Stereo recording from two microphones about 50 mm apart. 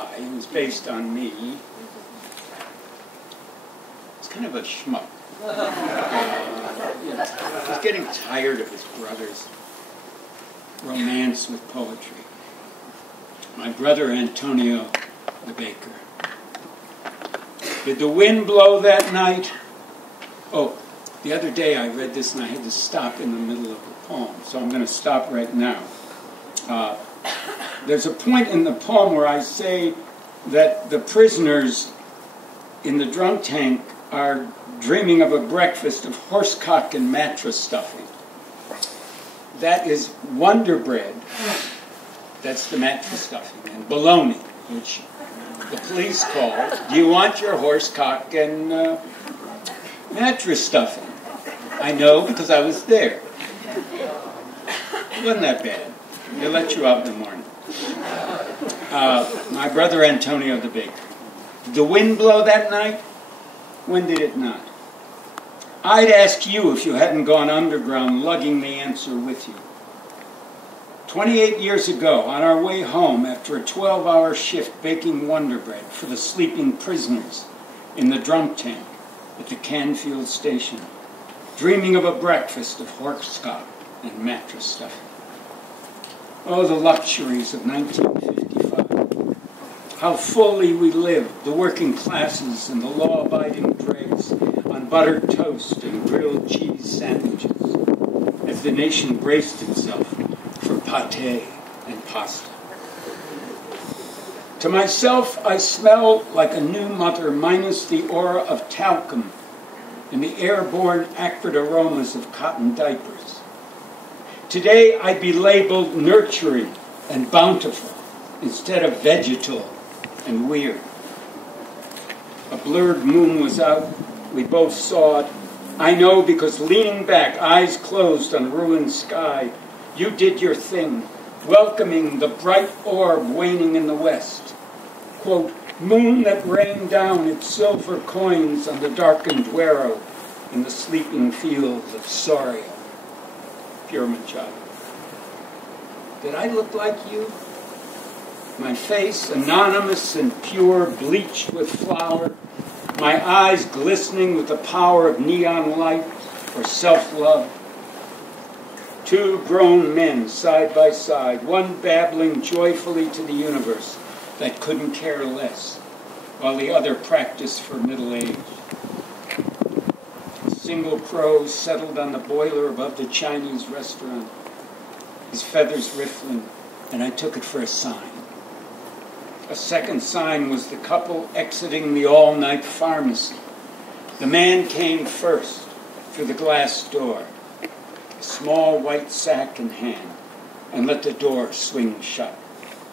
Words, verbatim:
It was based on me. It's kind of a schmuck. Uh, you know, he's getting tired of his brother's romance with poetry. My brother Antonio the baker. Did the wind blow that night? Oh, the other day I read this and I had to stop in the middle of the poem, so I'm going to stop right now. Uh, there's a point in the poem where I say that the prisoners in the drunk tank are dreaming of a breakfast of horsecock and mattress stuffing. That is Wonder Bread. That's the mattress stuffing. And bologna, which the police call, do you want your horsecock and uh, mattress stuffing? I know because I was there. It wasn't that bad. They let you out in the morning. Uh, my brother Antonio the baker. Did the wind blow that night? When did it not? I'd ask you if you hadn't gone underground, lugging the answer with you. Twenty-eight years ago, on our way home after a twelve-hour shift baking Wonder Bread for the sleeping prisoners in the drunk tank at the Canfield station, dreaming of a breakfast of horsecock and mattress stuffing. Oh, the luxuries of nineteen fifty-five. How fully we lived, the working classes and the law-abiding dregs, on buttered toast and grilled cheese sandwiches, as the nation braced itself for pâté and pasta. To myself, I smell like a new mother, minus the aura of talcum and the airborne acrid aromas of cotton diapers. Today, I'd be labeled nurturing and bountiful instead of vegetal and weird. A blurred moon was out. We both saw it. I know because leaning back, eyes closed on ruined sky, you did your thing, welcoming the bright orb waning in the west. Quote, moon that rained down its silver coins on the darkened Duero in the sleeping fields of Soria. Pure Machado. Did I look like you? My face, anonymous and pure, bleached with flour, my eyes glistening with the power of neon light or self-love. Two grown men side by side, one babbling joyfully to the universe that couldn't care less, while the other practiced for middle age. A single crow settled on the boiler above the Chinese restaurant, his feathers riffling, and I took it for a sign. A second sign was the couple exiting the all-night pharmacy. The man came first through the glass door, a small white sack in hand, and let the door swing shut.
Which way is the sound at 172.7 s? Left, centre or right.
Left.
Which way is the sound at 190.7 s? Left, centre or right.
Left.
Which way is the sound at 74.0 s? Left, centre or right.
Centre.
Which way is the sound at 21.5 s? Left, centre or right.
Left.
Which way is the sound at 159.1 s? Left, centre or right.
Left.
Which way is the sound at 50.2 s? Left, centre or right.
Left.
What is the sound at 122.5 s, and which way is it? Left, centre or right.
A man's voice, centre.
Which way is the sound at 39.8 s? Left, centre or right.
Left.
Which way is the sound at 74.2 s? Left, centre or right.
Left.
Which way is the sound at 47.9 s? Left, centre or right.
Centre.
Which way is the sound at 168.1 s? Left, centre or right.
Centre.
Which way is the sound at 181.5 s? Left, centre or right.
Left.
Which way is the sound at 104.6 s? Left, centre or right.
Left.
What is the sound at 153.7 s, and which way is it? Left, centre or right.
Speech, left.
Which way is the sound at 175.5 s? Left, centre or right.
Left.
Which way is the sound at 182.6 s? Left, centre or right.
Left.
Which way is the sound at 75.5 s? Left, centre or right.
Left.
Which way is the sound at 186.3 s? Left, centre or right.
Left.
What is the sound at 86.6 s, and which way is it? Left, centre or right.
Speech, left.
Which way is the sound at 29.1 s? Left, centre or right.
Centre.